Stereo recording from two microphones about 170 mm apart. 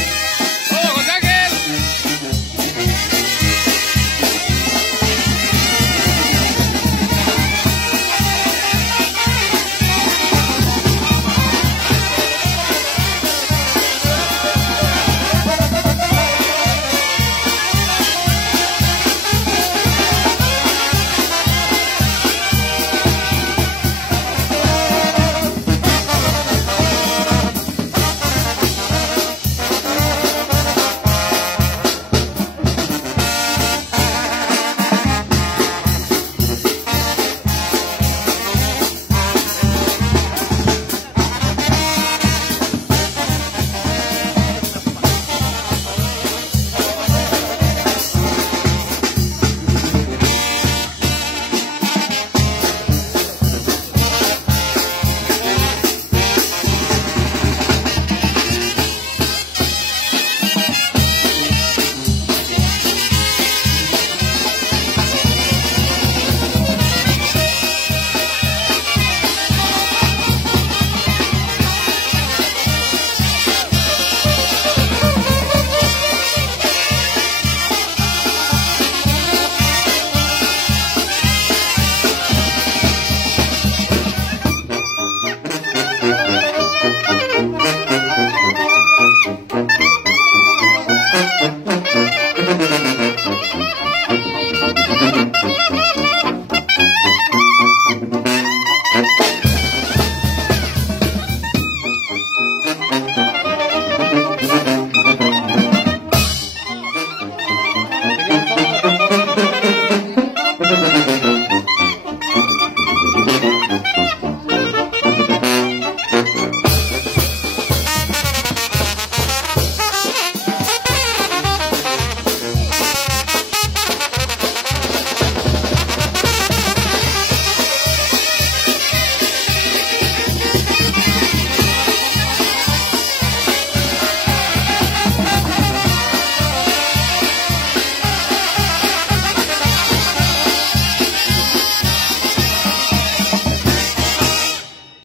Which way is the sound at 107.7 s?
10° right (ahead or behind).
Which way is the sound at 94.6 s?
5° right (ahead or behind).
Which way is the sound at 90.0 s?
10° right (ahead or behind).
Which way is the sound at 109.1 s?
15° right (ahead or behind).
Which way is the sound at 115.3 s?
5° right (ahead or behind).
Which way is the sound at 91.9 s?
10° right (ahead or behind).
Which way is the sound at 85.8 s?
15° right (ahead or behind).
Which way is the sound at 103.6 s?
20° right (ahead or behind).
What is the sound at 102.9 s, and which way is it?
Music, 20° right (ahead or behind).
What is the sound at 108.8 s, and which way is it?
Music, centre (ahead or behind).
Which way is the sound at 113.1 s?
40° right (ahead or behind).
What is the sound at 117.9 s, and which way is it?
Music, centre (ahead or behind).